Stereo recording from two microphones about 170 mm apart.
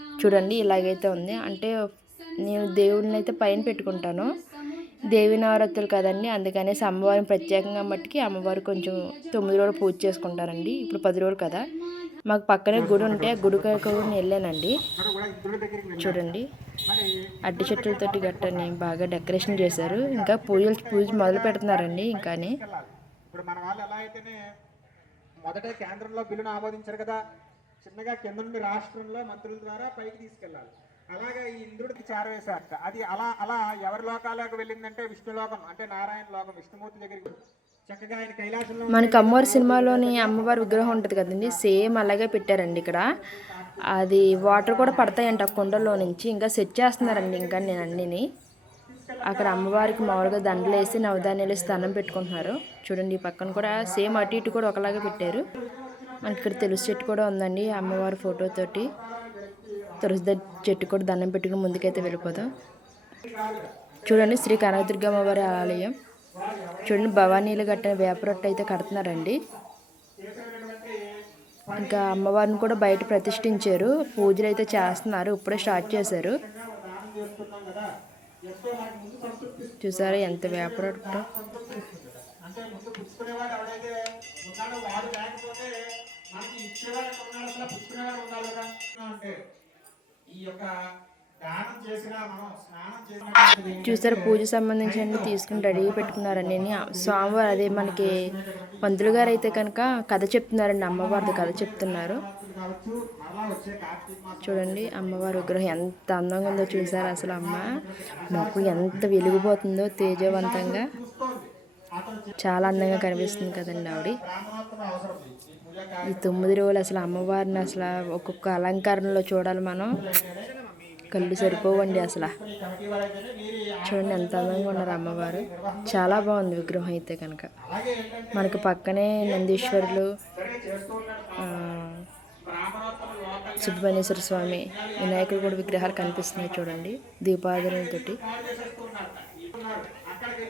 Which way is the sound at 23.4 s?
30° right (ahead or behind).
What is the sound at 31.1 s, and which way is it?
A man's voice, 60° right (ahead or behind).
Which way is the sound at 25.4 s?
25° right (ahead or behind).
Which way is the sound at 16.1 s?
Centre (ahead or behind).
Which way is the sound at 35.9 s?
45° right (ahead or behind).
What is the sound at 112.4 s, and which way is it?
A woman's voice, centre (ahead or behind).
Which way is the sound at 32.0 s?
20° left (ahead or behind).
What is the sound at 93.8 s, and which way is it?
A woman's voice, 5° left (ahead or behind).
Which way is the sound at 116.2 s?
Centre (ahead or behind).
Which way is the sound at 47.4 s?
5° left (ahead or behind).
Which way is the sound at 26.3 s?
5° right (ahead or behind).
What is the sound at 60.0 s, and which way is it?
Speech, centre (ahead or behind).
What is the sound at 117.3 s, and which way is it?
Speech, centre (ahead or behind).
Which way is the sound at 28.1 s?
35° right (ahead or behind).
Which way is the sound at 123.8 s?
5° left (ahead or behind).